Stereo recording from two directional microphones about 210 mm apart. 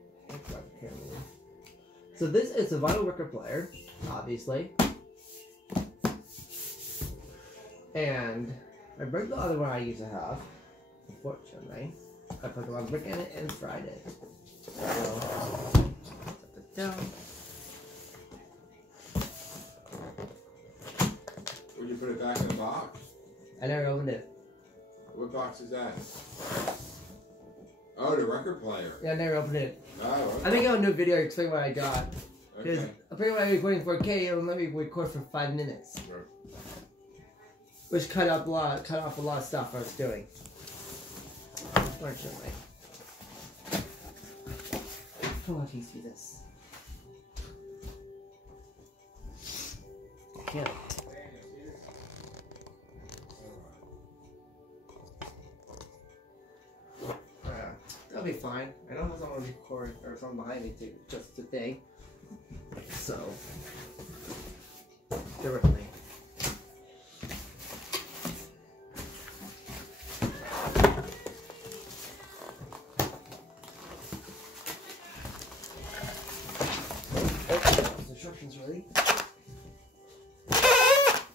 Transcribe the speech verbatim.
So this is a vinyl record player, obviously. And I broke the other one I used to have. Unfortunately, I put the one brick in it and fried it. So, set this down. Would you put it back in the box? I never opened it. What box is that? Oh, the record player. Yeah, I never opened it. Oh, okay. I think I'll do a video explaining what I got. Because okay. apparently when I'm recording four K, it'll let me record for five minutes. Sure. Which cut off a lot, cut off a lot of stuff I was doing. Unfortunately. How much do you see this? Yeah. That'll be fine. I don't have someone record or someone behind me to just today. So bear with me. Oh, the instructions ready.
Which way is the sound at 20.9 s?
15° left (ahead or behind).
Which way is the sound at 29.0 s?
20° left (ahead or behind).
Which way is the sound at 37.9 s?
15° left (ahead or behind).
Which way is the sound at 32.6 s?
15° left (ahead or behind).